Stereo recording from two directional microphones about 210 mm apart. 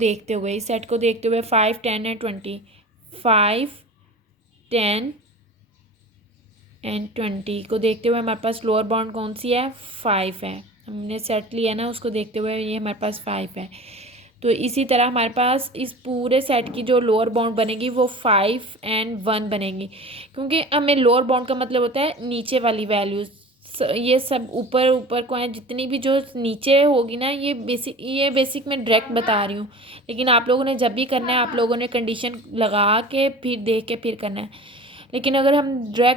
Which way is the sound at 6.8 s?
30° right (ahead or behind).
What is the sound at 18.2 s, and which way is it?
A woman's voice, 25° right (ahead or behind).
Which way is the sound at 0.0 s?
30° right (ahead or behind).